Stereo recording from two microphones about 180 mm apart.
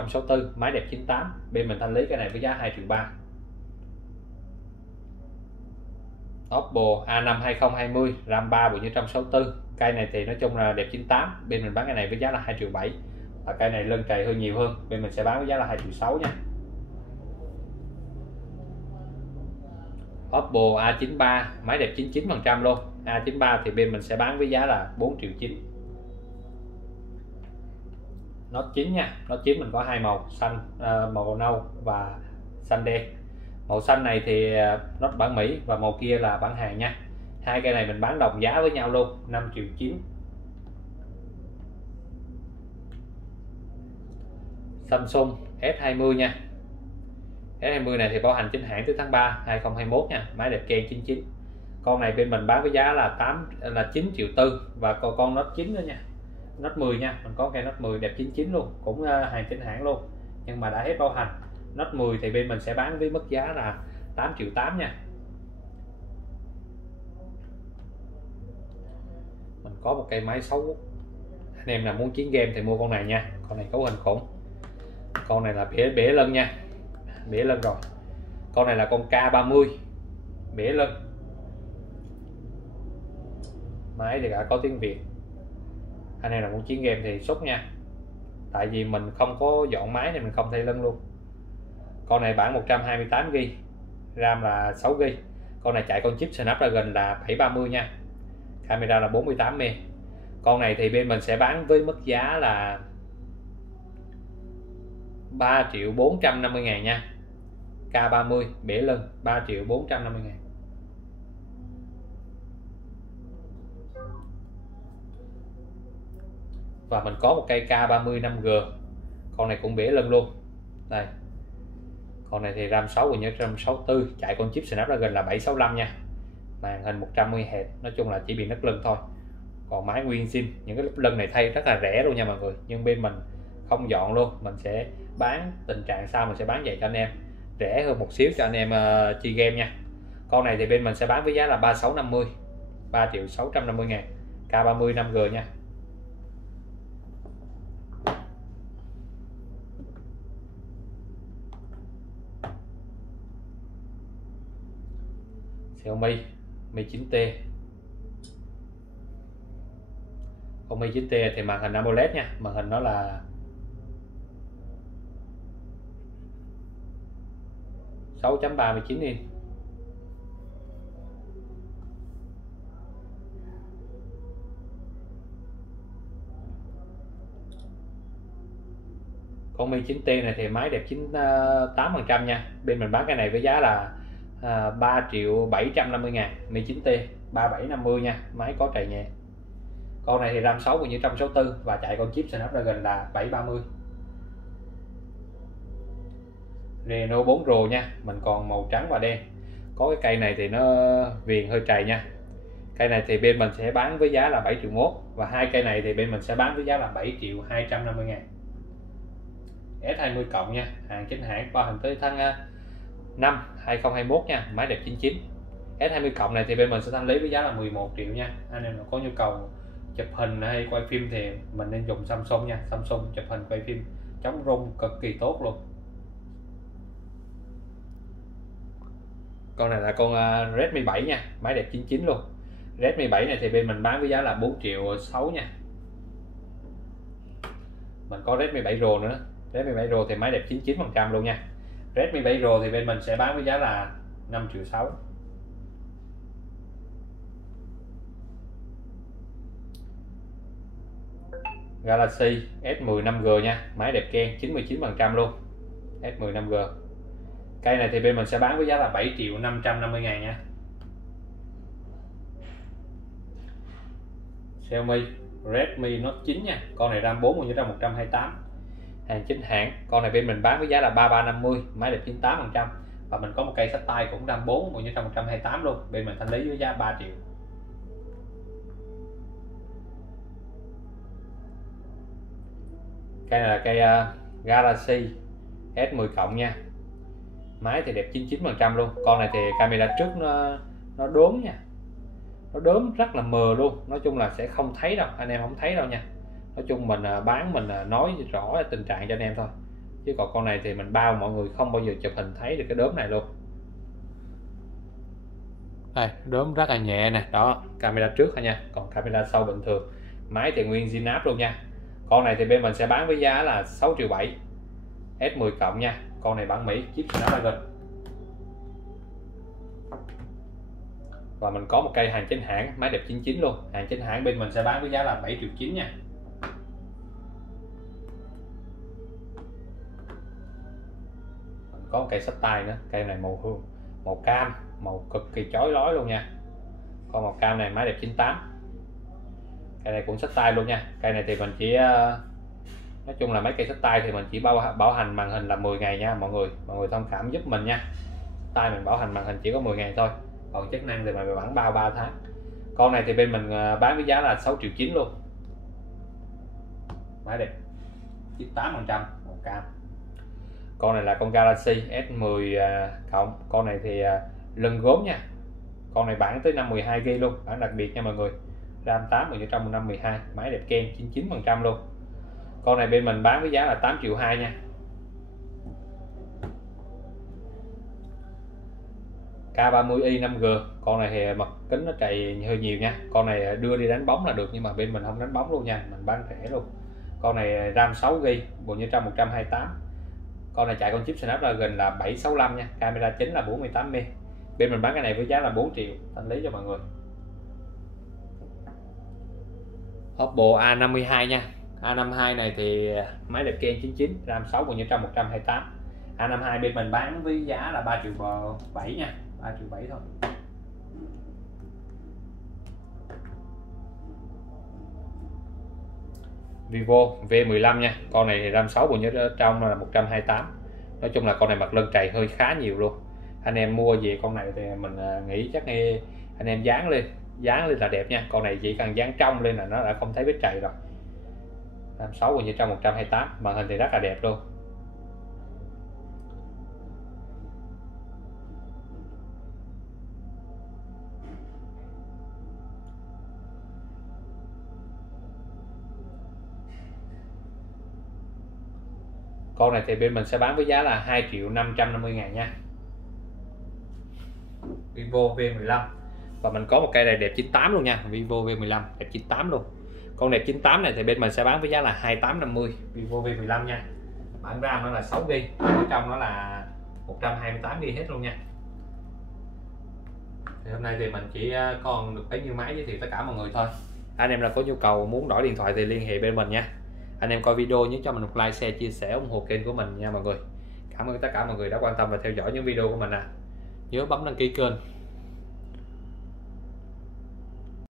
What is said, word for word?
sáu tư, máy đẹp chín tám, bên mình thanh lý cái này với giá hai triệu ba. Oppo A năm hai không hai không, RAM ba, bộ nhớ một trăm sáu mươi tư. Cây này thì nói chung là đẹp chín tám, bên mình bán cái này với giá là hai triệu bảy. Và cây này lân cày hơi nhiều hơn, bên mình sẽ bán với giá là hai triệu sáu nha. Oppo A chín ba, máy đẹp chín mươi chín phần trăm luôn. A chín ba thì bên mình sẽ bán với giá là bốn triệu chín. Note chín nha, Note chín mình có hai màu, xanh, uh, màu nâu và xanh đen. Màu xanh này thì Note bản Mỹ và màu kia là bản Hàn nha. Hai cây này mình bán đồng giá với nhau luôn, năm triệu chín. Samsung S hai mươi nha. S hai mươi này thì bảo hành chính hãng tới tháng ba hai không hai mốt nha, máy đẹp Ken chín chín. Con này bên mình bán với giá là tám là chín triệu tư. Và còn con Note chín nữa nha, Note mười nha, mình có cây Note mười đẹp chín chín luôn, cũng hàng chính hãng luôn nhưng mà đã hết bảo hành. Note mười thì bên mình sẽ bán với mức giá là tám triệu tám nha. Mình có một cây máy xấu, anh em nào muốn chiến game thì mua con này nha, con này cấu hình khủng. Con này là bể bể lân nha, bể lân rồi. Con này là con K ba mươi bể lân, máy thì đã có tiếng Việt. Anh em nào muốn chiến game thì xúc nha, tại vì mình không có dọn máy nên mình không thay lân luôn. Con này bản một trăm hai mươi tám gi bi, RAM là sáu gi bi. Con này chạy con chip Snapdragon là bảy ba mươi nha, camera là bốn mươi tám mê. Con này thì bên mình sẽ bán với mức giá là ba triệu bốn trăm năm mươi ngàn nha. K ba mươi bể lân ba triệu bốn trăm năm mươi ngàn. Và mình có một cây K ba mươi năm G, con này cũng bể lân luôn đây. Con này thì RAM sáu, bộ nhớ một trăm sáu mươi tư, chạy con chip Snapdragon là bảy sáu lăm nha, màn hình một trăm mươi héc. Nói chung là chỉ bị nứt lưng thôi, còn máy nguyên zin. Những cái lân này thay rất là rẻ luôn nha mọi người, nhưng bên mình không dọn luôn, mình sẽ bán tình trạng sau mình sẽ bán vậy cho anh em rẻ hơn một xíu cho anh em uh, chơi game nha. Con này thì bên mình sẽ bán với giá là ba sáu năm mươi, ba triệu sáu trăm năm mươi ngàn, K ba mươi năm G nha. Xiaomi Mi chín T, con Mi chín T thì màn hình AMOLED nha, màn hình nó là sáu chấm ba mươi chín inch. Con Mi chín T này thì máy đẹp chín mươi tám phần trăm nha, bên mình bán cái này với giá là À, ba triệu bảy trăm năm mươi ngàn. Mi chín T ba bảy năm mươi nha, máy có trầy nhẹ. Con này thì RAM sáu, bộ nhớ một trăm sáu mươi tư và chạy con chip Snapdragon là bảy ba mươi. Reno bốn Pro nha, mình còn màu trắng và đen. Có cái cây này thì nó viền hơi trầy nha. Cây này thì bên mình sẽ bán với giá là bảy triệu mốt, và hai cây này thì bên mình sẽ bán với giá là bảy triệu hai trăm năm mươi ngàn. S hai mươi cộng nha, hàng chính hãng, bảo hành tới tháng năm hai không hai mốt nha, máy đẹp chín chín. S hai mươi cộng này thì bên mình sẽ thanh lý với giá là mười một triệu nha. Anh em có nhu cầu chụp hình hay quay phim thì mình nên dùng Samsung nha. Samsung chụp hình quay phim chống rung cực kỳ tốt luôn. Con này là con Redmi bảy nha, máy đẹp chín chín luôn. Redmi bảy này thì bên mình bán với giá là bốn triệu sáu nha. Mình có Redmi bảy Pro nữa. Redmi bảy Pro thì máy đẹp chín mươi chín phần trăm luôn nha. Redmi bảy Pro thì bên mình sẽ bán với giá là năm triệu sáu. Galaxy S mười năm G nha, máy đẹp keng chín mươi chín phần trăm luôn. S mười năm G cây này thì bên mình sẽ bán với giá là bảy triệu năm trăm năm mươi ngàn nha. Xiaomi Redmi Note chín nha, con này RAM bốn mươi nhân một trăm hai mươi tám, hàng chính hãng. Con này bên mình bán với giá là ba ba năm mươi, máy đẹp chín mươi tám phần trăm, và mình có một cây sách tay cũng RAM bốn mươi nhân một trăm hai mươi tám luôn, bên mình thanh lý với giá ba triệu. Cây này là cây uh, Galaxy S mười cộng nha, máy thì đẹp chín mươi chín phần trăm luôn. Con này thì camera trước nó nó đốm nha, nó đốm rất là mờ luôn, nói chung là sẽ không thấy đâu, anh em không thấy đâu nha. Nói chung mình bán mình nói rõ tình trạng cho anh em thôi, chứ còn con này thì mình bao mọi người không bao giờ chụp hình thấy được cái đốm này luôn. Đây, đốm rất là nhẹ nè, đó camera trước thôi nha, còn camera sau bình thường. Máy thì nguyên zin áp luôn nha. Con này thì bên mình sẽ bán với giá là sáu triệu bảy, S mười cộng nha. Con này bản Mỹ, chip Snapdragon. Và mình có một cây hàng chính hãng, máy đẹp chín mươi chín luôn. Hàng chính hãng bên mình sẽ bán với giá là bảy triệu chín nha. Mình có một cây sách tay nữa, cây này màu hương, màu cam, màu cực kỳ chói lói luôn nha. Con màu cam này máy đẹp chín mươi tám. Cây này cũng sách tay luôn nha. Cây này thì mình chỉ nói chung là mấy cây sách tay thì mình chỉ bảo, bảo hành màn hình là mười ngày nha mọi người. Mọi người thông cảm giúp mình nha. Tay mình bảo hành màn hình chỉ có mười ngày thôi, còn chức năng thì mình vẫn bao ba tháng. Con này thì bên mình bán với giá là sáu triệu chín luôn. Máy đẹp chín mươi tám phần trăm, màu cam. Con này là con Galaxy S mười cộng. Con này thì lưng gốm nha. Con này bản tới năm mười hai gi ga bai luôn, bản đặc biệt nha mọi người. RAM tám mươi trong năm mười hai, máy đẹp keng chín mươi chín phần trăm luôn. Con này bên mình bán với giá là tám triệu hai nha. K ba mươi i năm G, con này thì mặt kính nó chạy hơi nhiều nha. Con này đưa đi đánh bóng là được, nhưng mà bên mình không đánh bóng luôn nha, mình bán rẻ luôn. Con này RAM sáu gi ga bai, bộ nhớ trong một trăm hai mươi tám. Con này chạy con chip Snapdragon là bảy sáu lăm nha, camera chính là bốn mươi tám mê. Bên mình bán cái này với giá là bốn triệu, thanh lý cho mọi người. Oppo A năm mươi hai nha. A năm mươi hai này thì máy đẹp keng chín mươi chín, RAM sáu bộ nhớ trong một trăm hai mươi tám. A năm mươi hai bên mình bán với giá là ba triệu bảy nha, ba triệu bảy thôi. Vivo V mười lăm nha. Con này thì RAM sáu bộ nhớ trong là một trăm hai mươi tám. Nói chung là con này mặt lưng trầy hơi khá nhiều luôn. Anh em mua về con này thì mình nghĩ chắc nghe anh em dán lên, dán lên là đẹp nha. Con này chỉ cần dán trong lên là nó đã không thấy vết trầy rồi. RAM sáu bộ nhớ trong một trăm hai mươi tám, màn hình thì rất là đẹp luôn. Con này thì bên mình sẽ bán với giá là hai triệu năm trăm năm mươi ngàn nha. Vivo V mười lăm. Và mình có một cây này đẹp chín mươi tám luôn nha. Vivo V mười lăm đẹp chín mươi tám luôn. Con đẹp chín mươi tám này thì bên mình sẽ bán với giá là hai tám năm mươi. Vivo V mười lăm nha. Bản RAM nó là sáu gi ga bai, ở trong nó là một trăm hai mươi tám gi ga bai hết luôn nha. Thì hôm nay thì mình chỉ còn được bấy nhiêu máy giới thiệu tất cả mọi người thôi. Anh em là có nhu cầu muốn đổi điện thoại thì liên hệ bên mình nha. Anh em coi video nhớ cho mình một like, share, chia sẻ, ủng hộ kênh của mình nha mọi người. Cảm ơn tất cả mọi người đã quan tâm và theo dõi những video của mình à. Nhớ bấm đăng ký kênh.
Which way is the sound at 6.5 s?
50° left (ahead or behind).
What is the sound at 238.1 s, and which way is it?
Speech, 50° left (ahead or behind).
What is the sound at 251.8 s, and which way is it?
Speech, 45° left (ahead or behind).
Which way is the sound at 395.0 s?
50° left (ahead or behind).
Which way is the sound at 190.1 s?
50° left (ahead or behind).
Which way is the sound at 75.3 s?
55° left (ahead or behind).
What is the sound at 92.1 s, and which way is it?
Speech, 50° left (ahead or behind).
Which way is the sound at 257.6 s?
45° left (ahead or behind).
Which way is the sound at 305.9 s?
30° left (ahead or behind).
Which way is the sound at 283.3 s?
45° left (ahead or behind).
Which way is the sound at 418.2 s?
45° left (ahead or behind).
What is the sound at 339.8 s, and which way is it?
Speech, 50° left (ahead or behind).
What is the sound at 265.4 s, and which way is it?
Speech, 55° left (ahead or behind).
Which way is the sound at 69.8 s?
50° left (ahead or behind).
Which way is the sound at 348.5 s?
55° left (ahead or behind).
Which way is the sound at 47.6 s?
55° left (ahead or behind).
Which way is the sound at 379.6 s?
50° left (ahead or behind).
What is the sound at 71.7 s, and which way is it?
Speech, 55° left (ahead or behind).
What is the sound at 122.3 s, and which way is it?
Speech, 55° left (ahead or behind).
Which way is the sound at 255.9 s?
50° left (ahead or behind).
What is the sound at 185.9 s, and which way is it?
Speech, 50° left (ahead or behind).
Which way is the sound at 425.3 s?
50° left (ahead or behind).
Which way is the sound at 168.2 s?
45° left (ahead or behind).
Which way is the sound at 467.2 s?
5° left (ahead or behind).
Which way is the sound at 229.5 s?
60° left (ahead or behind).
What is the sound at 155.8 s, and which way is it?
Speech, 55° left (ahead or behind).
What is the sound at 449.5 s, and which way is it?
Speech, 50° left (ahead or behind).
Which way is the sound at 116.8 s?
55° left (ahead or behind).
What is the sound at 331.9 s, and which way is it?
Speech, 50° left (ahead or behind).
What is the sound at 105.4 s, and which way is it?
Speech, 50° left (ahead or behind).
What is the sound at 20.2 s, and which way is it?
Speech, 50° left (ahead or behind).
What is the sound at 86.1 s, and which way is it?
Speech, 45° left (ahead or behind).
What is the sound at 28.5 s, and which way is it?
Speech, 45° left (ahead or behind).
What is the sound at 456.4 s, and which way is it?
Speech, 60° left (ahead or behind).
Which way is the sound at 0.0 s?
50° left (ahead or behind).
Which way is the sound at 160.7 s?
50° left (ahead or behind).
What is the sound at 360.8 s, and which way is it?
Speech, 50° left (ahead or behind).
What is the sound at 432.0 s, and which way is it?
Speech, 50° left (ahead or behind).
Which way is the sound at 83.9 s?
45° left (ahead or behind).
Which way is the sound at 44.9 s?
55° left (ahead or behind).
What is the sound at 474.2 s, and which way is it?
Speech, 55° left (ahead or behind).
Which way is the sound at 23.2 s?
55° left (ahead or behind).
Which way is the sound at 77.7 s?
45° left (ahead or behind).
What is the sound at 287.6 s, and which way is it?
Speech, 45° left (ahead or behind).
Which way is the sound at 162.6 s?
45° left (ahead or behind).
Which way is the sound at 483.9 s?
35° left (ahead or behind).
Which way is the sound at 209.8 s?
50° left (ahead or behind).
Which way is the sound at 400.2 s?
65° left (ahead or behind).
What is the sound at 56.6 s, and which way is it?
Speech, 45° left (ahead or behind).